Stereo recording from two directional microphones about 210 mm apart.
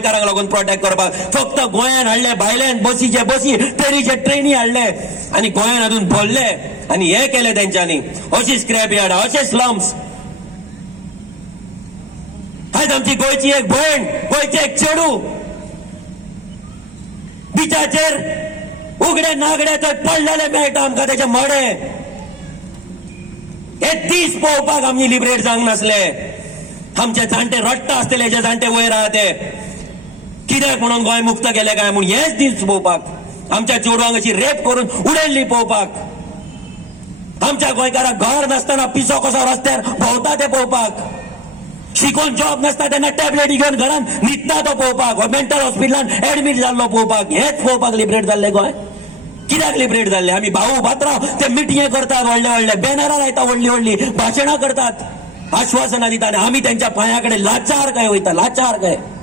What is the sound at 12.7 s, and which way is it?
A man's voice, 30° right (ahead or behind).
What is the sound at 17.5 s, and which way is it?
A man's voice, 35° right (ahead or behind).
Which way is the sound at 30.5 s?
30° right (ahead or behind).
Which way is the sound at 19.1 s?
30° right (ahead or behind).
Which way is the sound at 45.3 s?
30° right (ahead or behind).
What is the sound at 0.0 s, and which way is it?
A man's voice, 30° right (ahead or behind).